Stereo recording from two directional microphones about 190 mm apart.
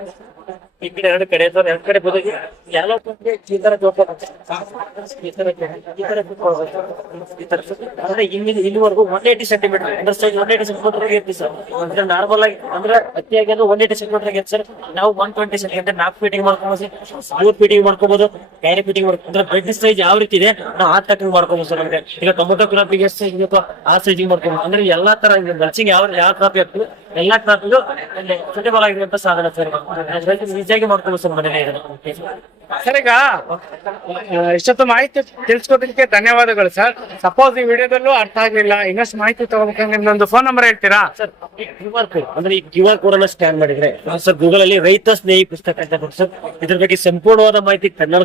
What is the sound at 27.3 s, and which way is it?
A man's voice, 5° right (ahead or behind).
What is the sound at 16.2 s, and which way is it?
A man's voice, 5° right (ahead or behind).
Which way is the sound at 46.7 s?
40° right (ahead or behind).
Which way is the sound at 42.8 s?
40° right (ahead or behind).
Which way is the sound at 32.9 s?
Centre (ahead or behind).